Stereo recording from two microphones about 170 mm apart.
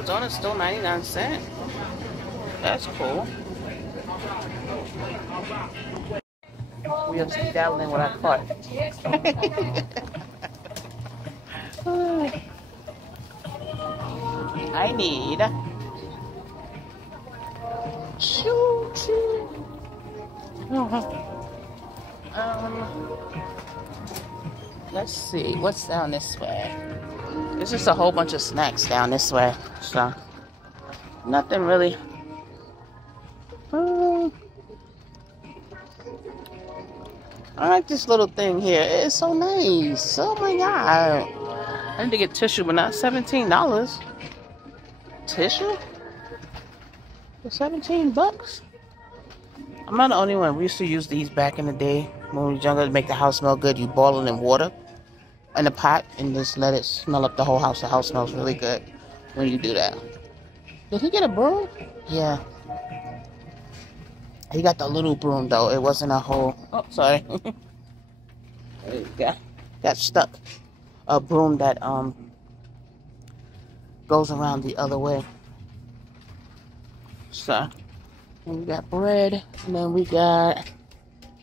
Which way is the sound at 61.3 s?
10° left (ahead or behind).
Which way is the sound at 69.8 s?
35° right (ahead or behind).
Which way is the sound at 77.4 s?
25° right (ahead or behind).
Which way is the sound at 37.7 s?
25° right (ahead or behind).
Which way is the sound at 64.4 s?
15° right (ahead or behind).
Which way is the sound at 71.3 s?
15° right (ahead or behind).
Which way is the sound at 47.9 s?
25° right (ahead or behind).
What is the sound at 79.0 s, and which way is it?
Speech, centre (ahead or behind).